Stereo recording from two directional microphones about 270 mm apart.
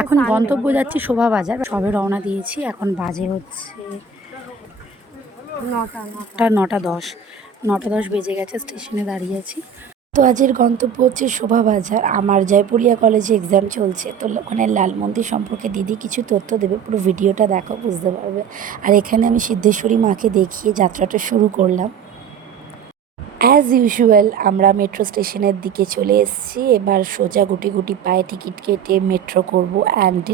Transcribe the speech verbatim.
এখন গন্তব্য যাচ্ছি শোভা বাজার, সবে রওনা দিয়েছি। এখন বাজে হচ্ছে নটা নটা দশ নটা দশ বেজে গেছে, স্টেশনে দাঁড়িয়ে আছি। তো আজের গন্তব্য হচ্ছে শোভা বাজার। আমার জয়পুরিয়া কলেজে এক্সাম চলছে, তো ওখানে লাল মন্দির সম্পর্কে দিদি কিছু তথ্য দেবে, পুরো ভিডিওটা দেখো বুঝতে পারবে। আর এখানে আমি সিদ্ধেশ্বরী মাকে দেখিয়ে যাত্রাটা শুরু করলাম। অ্যাজ ইউজুয়াল আমরা মেট্রো স্টেশনের দিকে চলে এসেছি। এবার সোজা গুটি গুটি পায়ে টিকিট কেটে মেট্রো করবো অ্যান্ড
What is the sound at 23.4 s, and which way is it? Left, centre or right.
A woman's voice, right.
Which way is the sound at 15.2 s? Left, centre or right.
Right.